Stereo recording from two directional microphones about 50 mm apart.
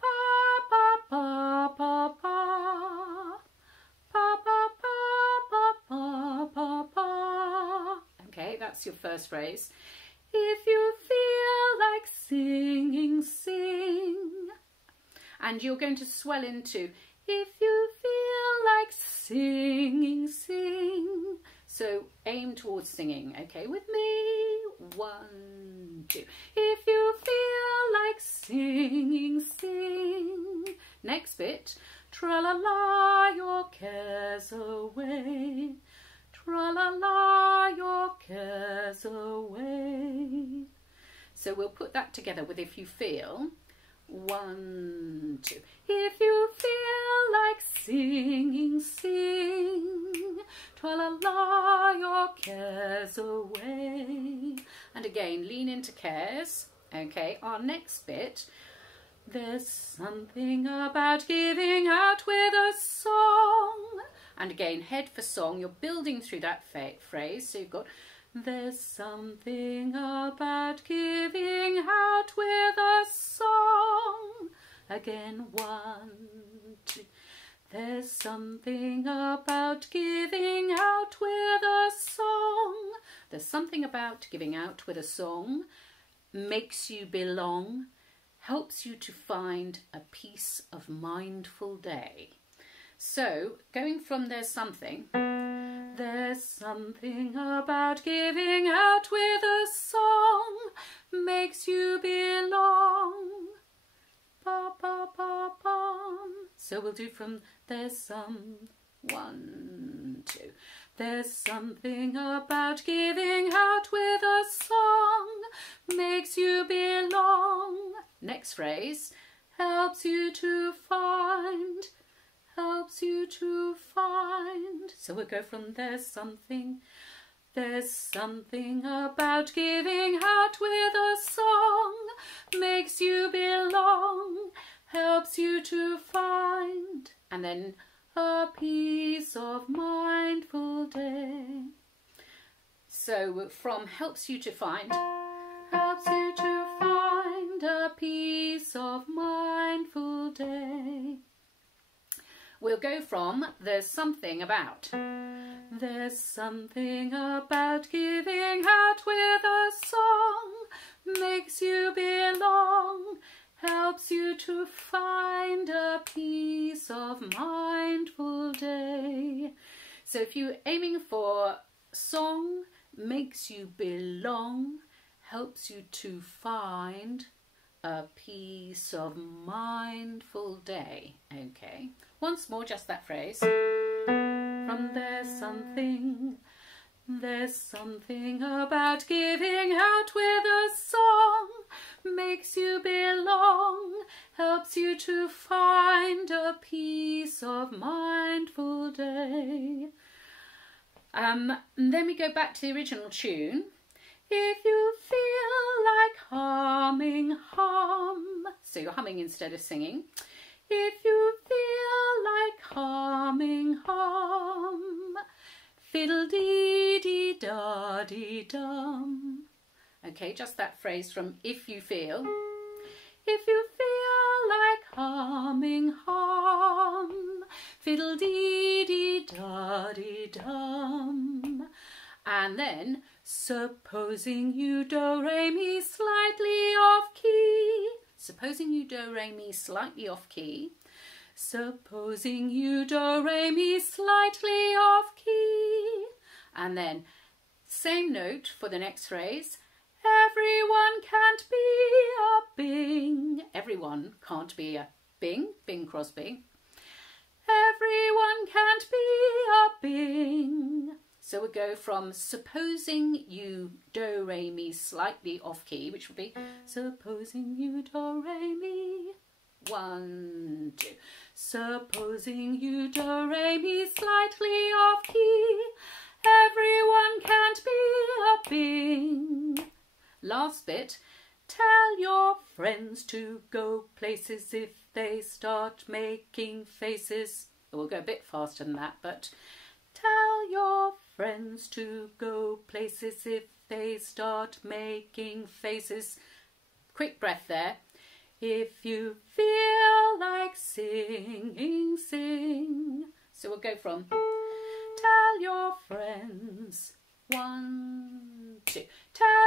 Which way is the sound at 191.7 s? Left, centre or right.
Right.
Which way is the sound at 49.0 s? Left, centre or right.
Centre.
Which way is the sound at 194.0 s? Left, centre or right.
Centre.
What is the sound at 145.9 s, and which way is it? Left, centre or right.
Music, centre.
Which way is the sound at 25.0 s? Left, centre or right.
Right.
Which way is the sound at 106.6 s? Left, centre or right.
Centre.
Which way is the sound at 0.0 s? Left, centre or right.
Right.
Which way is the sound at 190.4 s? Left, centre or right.
Centre.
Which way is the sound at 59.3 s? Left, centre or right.
Right.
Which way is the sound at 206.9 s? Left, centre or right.
Right.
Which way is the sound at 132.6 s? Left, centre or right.
Centre.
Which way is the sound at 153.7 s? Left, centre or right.
Right.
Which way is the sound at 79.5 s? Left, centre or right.
Centre.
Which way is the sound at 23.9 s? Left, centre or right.
Right.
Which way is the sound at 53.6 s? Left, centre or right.
Centre.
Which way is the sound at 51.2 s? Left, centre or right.
Right.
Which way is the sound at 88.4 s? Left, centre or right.
Right.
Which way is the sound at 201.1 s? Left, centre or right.
Right.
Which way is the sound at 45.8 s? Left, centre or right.
Right.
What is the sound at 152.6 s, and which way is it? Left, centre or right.
Speech, centre.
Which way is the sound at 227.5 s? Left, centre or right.
Centre.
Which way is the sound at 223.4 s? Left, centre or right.
Right.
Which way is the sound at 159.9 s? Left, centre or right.
Centre.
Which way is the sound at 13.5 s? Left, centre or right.
Centre.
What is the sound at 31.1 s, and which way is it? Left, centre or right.
Speech, right.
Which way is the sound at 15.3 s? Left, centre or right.
Right.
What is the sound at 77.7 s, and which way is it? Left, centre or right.
Female singing, centre.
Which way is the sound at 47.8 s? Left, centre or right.
Right.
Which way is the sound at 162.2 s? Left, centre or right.
Right.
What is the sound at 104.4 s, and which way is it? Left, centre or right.
Music, centre.